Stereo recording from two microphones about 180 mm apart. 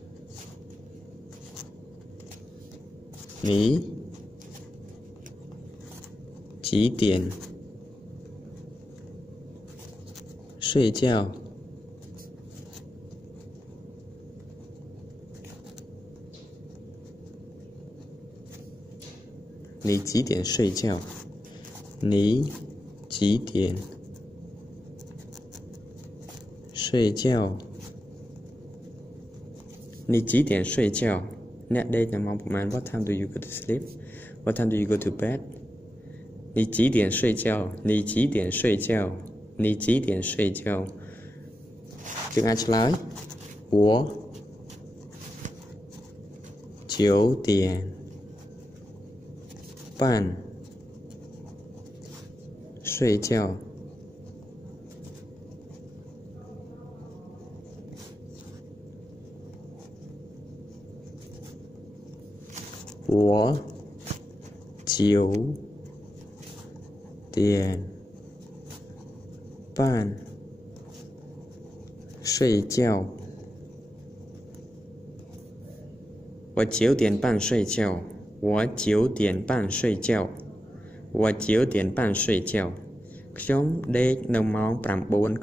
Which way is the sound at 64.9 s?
25° left (ahead or behind).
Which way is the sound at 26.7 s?
25° left (ahead or behind).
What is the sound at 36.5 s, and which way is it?
Speech, 10° left (ahead or behind).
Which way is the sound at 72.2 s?
20° left (ahead or behind).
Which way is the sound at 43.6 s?
25° left (ahead or behind).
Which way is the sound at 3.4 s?
30° left (ahead or behind).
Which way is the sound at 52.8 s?
15° left (ahead or behind).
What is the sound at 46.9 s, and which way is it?
Speech, 25° left (ahead or behind).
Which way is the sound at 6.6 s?
30° left (ahead or behind).